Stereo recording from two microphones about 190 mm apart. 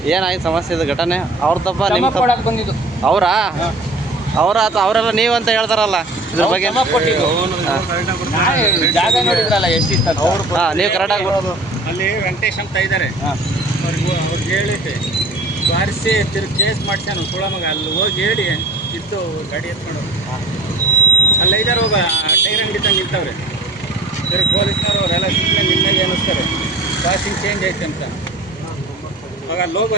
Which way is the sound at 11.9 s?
60° left (ahead or behind).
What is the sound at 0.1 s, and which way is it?
Speech, 5° right (ahead or behind).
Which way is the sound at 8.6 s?
Centre (ahead or behind).